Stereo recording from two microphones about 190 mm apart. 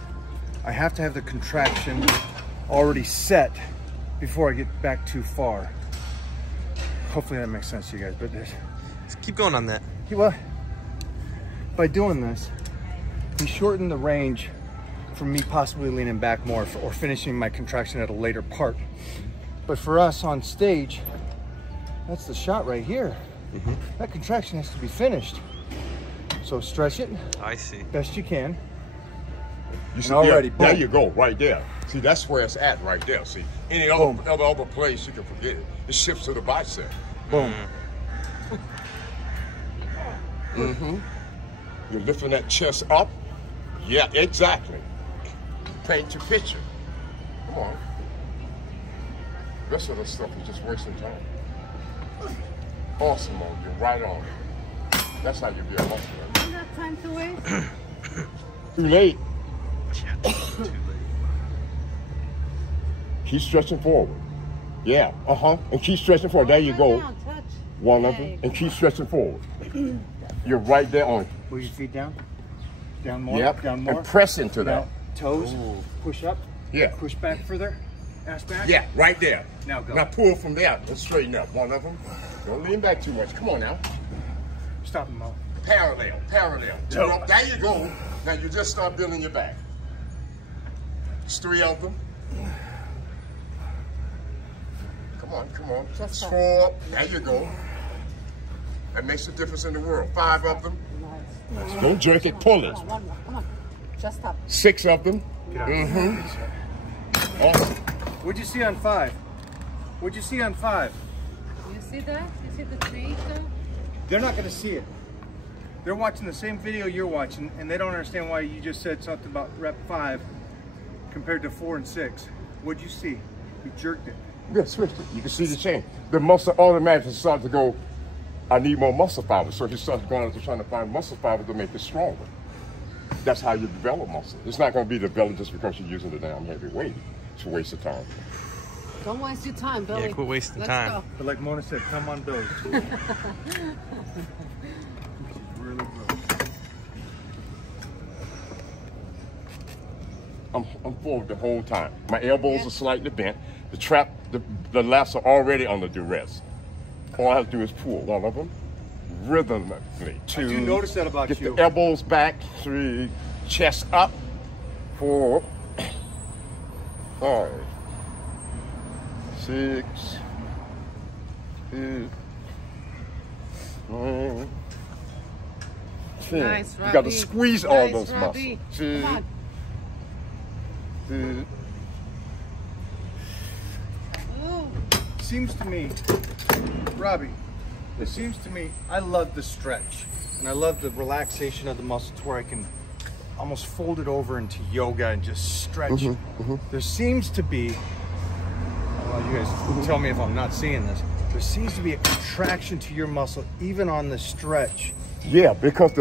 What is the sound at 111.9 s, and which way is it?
Speech, 60° right (ahead or behind).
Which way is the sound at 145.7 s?
10° left (ahead or behind).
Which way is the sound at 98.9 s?
15° right (ahead or behind).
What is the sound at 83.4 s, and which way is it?
Speech, 65° right (ahead or behind).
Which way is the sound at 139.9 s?
5° right (ahead or behind).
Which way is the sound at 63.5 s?
35° left (ahead or behind).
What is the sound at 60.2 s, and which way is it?
Speech, 40° right (ahead or behind).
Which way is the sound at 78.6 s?
60° right (ahead or behind).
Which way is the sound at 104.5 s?
55° right (ahead or behind).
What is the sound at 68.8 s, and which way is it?
Speech, 35° left (ahead or behind).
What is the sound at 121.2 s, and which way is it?
Speech, 10° left (ahead or behind).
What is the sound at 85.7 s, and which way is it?
A man's voice, 25° right (ahead or behind).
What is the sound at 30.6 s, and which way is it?
A man's voice, 40° left (ahead or behind).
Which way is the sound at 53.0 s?
25° left (ahead or behind).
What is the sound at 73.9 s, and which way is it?
A man's voice, 15° right (ahead or behind).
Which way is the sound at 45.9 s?
20° left (ahead or behind).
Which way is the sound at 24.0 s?
5° right (ahead or behind).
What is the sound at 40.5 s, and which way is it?
A man's voice, 30° left (ahead or behind).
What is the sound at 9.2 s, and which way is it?
Speech, 15° right (ahead or behind).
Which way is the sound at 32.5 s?
20° left (ahead or behind).